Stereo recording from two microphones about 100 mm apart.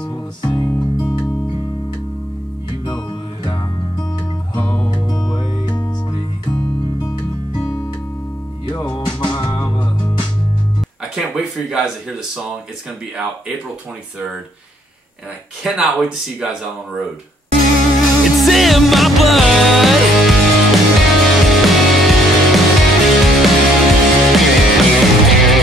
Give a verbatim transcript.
wanna see. You know that I'll always be your mama. I can't wait for you guys to hear the song. It's going to be out April twenty-third, and I cannot wait to see you guys out on the road. It's in my blood.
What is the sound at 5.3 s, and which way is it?
Music, 45° left (ahead or behind).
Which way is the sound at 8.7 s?
40° left (ahead or behind).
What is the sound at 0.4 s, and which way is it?
Music, 50° left (ahead or behind).